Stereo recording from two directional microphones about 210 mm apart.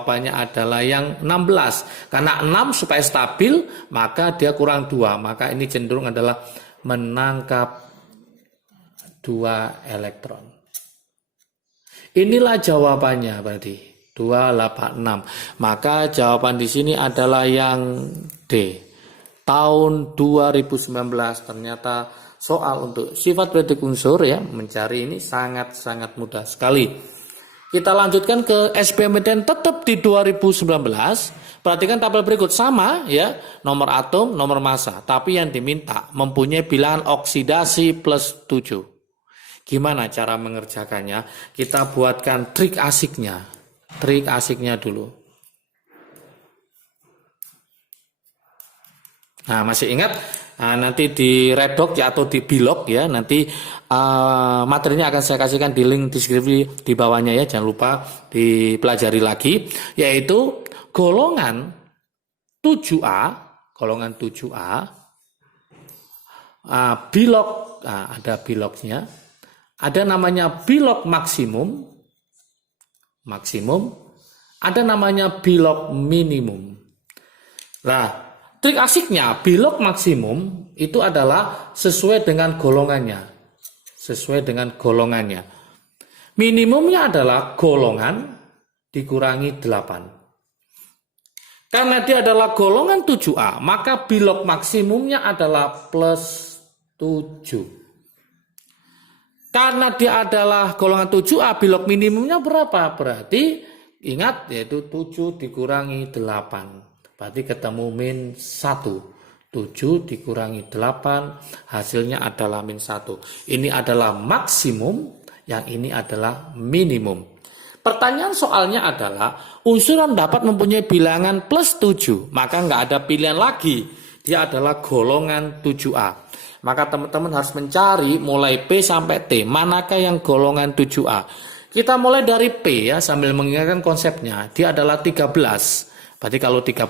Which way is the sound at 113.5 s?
40° right (ahead or behind).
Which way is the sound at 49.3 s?
50° right (ahead or behind).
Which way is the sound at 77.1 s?
50° right (ahead or behind).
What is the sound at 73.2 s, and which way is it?
A woman's voice, 50° right (ahead or behind).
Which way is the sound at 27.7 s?
20° right (ahead or behind).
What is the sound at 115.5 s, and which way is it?
Speech, 50° right (ahead or behind).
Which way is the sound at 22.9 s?
20° right (ahead or behind).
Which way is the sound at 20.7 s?
15° right (ahead or behind).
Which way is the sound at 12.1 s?
45° right (ahead or behind).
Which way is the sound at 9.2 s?
50° right (ahead or behind).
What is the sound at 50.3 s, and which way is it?
Speech, 40° right (ahead or behind).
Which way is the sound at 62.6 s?
45° right (ahead or behind).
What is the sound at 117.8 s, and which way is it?
A woman's voice, 20° right (ahead or behind).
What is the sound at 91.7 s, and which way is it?
Speech, 35° right (ahead or behind).